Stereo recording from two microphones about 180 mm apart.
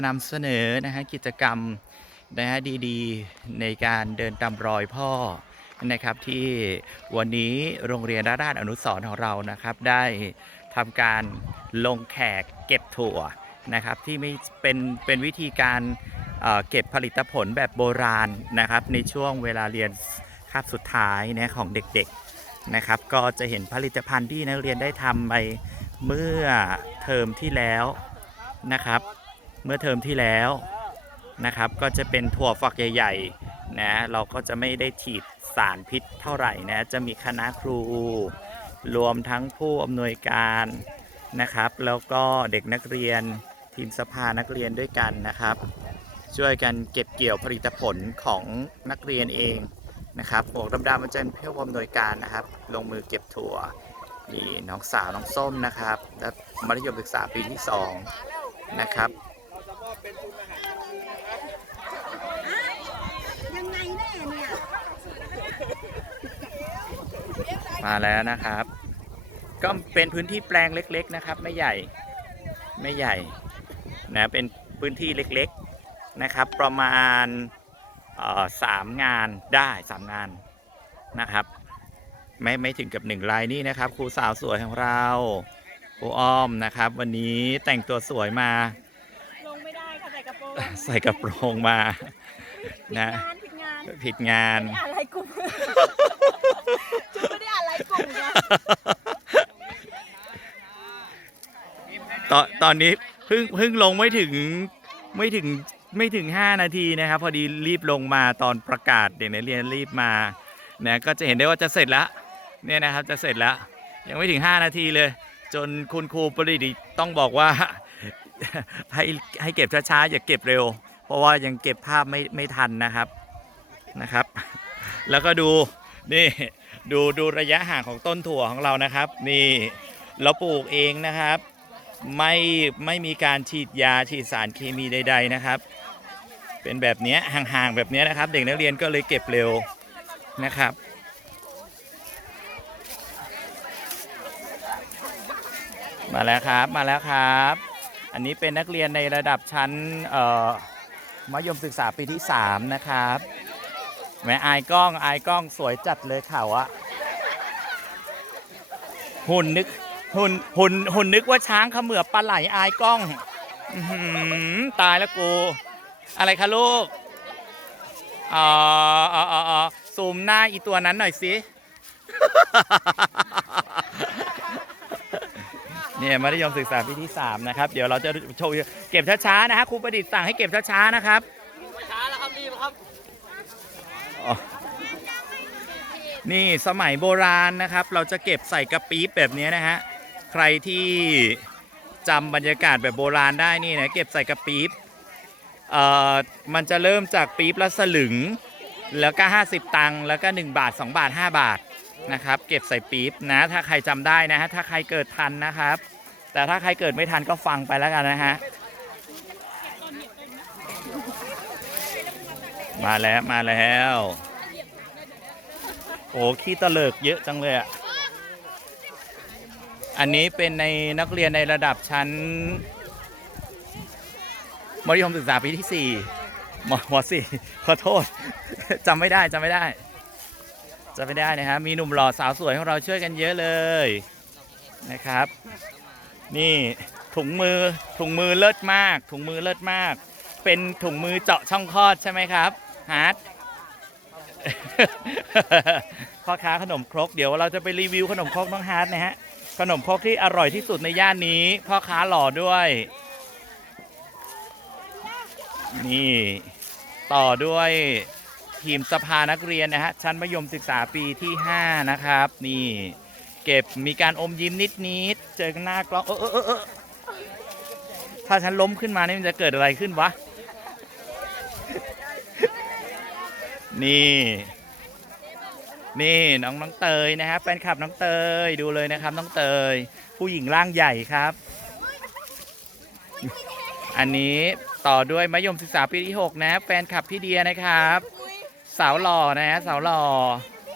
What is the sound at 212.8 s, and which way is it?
Speech, 5° right (ahead or behind).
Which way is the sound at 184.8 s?
75° right (ahead or behind).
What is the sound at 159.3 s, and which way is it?
A man's voice, 10° right (ahead or behind).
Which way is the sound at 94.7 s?
10° left (ahead or behind).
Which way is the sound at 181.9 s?
Centre (ahead or behind).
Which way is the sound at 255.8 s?
10° right (ahead or behind).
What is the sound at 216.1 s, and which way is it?
Speech, 15° right (ahead or behind).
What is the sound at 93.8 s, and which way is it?
Speech, 5° right (ahead or behind).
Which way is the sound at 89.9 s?
5° left (ahead or behind).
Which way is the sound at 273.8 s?
5° right (ahead or behind).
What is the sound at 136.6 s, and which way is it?
Speech, centre (ahead or behind).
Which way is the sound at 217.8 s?
30° right (ahead or behind).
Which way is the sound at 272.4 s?
15° right (ahead or behind).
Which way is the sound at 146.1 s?
10° right (ahead or behind).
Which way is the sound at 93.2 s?
10° left (ahead or behind).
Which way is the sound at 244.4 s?
5° right (ahead or behind).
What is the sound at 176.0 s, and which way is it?
Speech, 5° right (ahead or behind).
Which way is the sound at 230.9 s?
15° right (ahead or behind).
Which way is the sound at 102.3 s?
5° right (ahead or behind).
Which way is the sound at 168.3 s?
5° right (ahead or behind).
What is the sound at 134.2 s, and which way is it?
Speech, 5° right (ahead or behind).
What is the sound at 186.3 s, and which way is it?
Speech, 10° right (ahead or behind).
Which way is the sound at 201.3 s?
5° right (ahead or behind).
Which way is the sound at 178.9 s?
10° right (ahead or behind).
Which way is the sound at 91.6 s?
Centre (ahead or behind).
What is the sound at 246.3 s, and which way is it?
Speech, 10° right (ahead or behind).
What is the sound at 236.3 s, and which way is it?
Speech, 10° right (ahead or behind).